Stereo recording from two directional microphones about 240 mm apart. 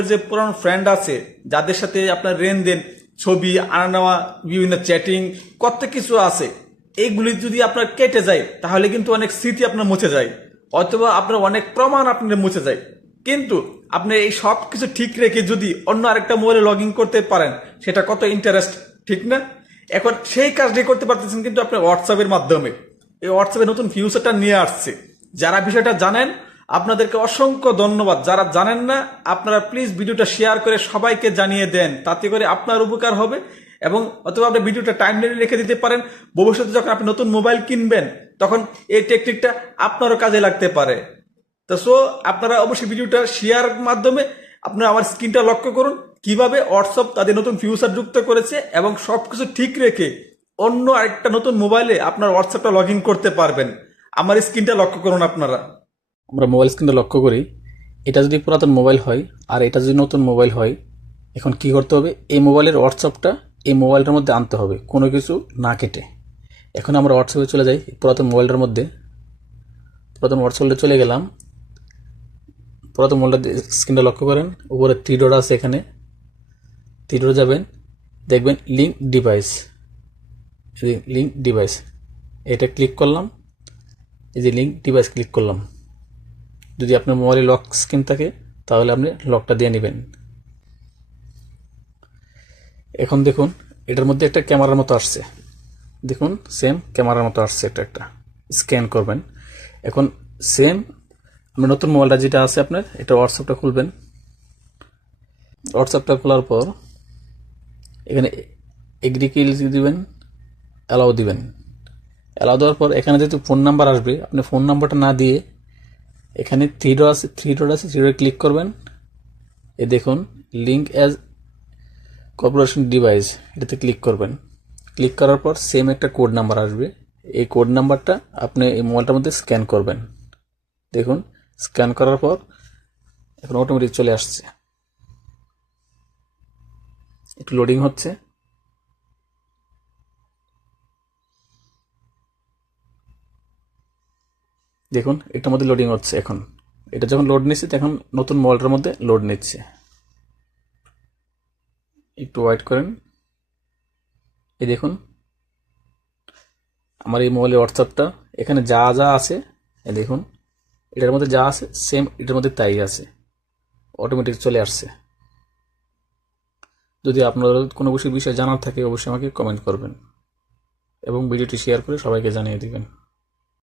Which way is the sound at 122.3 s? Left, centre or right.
Centre.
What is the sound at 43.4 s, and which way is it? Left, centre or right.
A man's voice, centre.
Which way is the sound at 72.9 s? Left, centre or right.
Centre.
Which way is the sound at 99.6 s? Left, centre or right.
Centre.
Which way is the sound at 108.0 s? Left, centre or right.
Centre.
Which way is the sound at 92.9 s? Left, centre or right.
Right.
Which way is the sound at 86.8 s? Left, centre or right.
Centre.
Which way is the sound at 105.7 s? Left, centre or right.
Centre.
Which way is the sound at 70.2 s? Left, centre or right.
Centre.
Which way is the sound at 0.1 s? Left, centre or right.
Centre.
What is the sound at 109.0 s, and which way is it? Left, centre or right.
Speech, centre.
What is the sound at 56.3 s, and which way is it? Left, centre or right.
Speech, centre.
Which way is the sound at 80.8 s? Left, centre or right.
Right.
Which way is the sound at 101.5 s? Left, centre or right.
Centre.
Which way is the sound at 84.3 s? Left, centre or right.
Right.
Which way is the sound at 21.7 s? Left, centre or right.
Centre.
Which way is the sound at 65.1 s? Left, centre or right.
Centre.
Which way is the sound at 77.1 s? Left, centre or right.
Centre.